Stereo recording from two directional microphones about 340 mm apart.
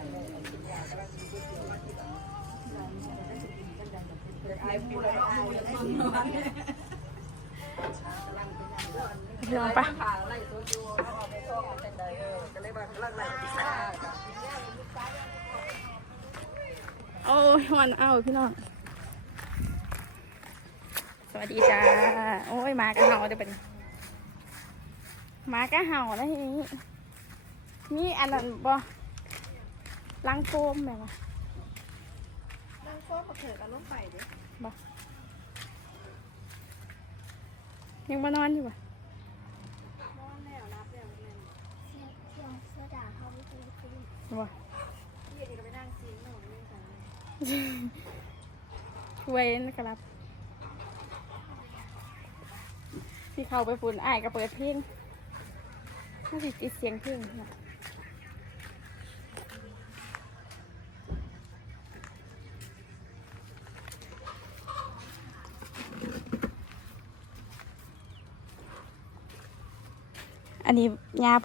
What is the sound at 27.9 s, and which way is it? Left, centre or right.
Speech, centre.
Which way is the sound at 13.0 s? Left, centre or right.
Centre.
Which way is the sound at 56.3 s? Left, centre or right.
Centre.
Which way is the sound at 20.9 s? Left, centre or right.
Centre.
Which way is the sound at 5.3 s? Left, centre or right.
Right.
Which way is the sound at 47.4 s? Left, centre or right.
Centre.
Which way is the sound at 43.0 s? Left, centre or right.
Left.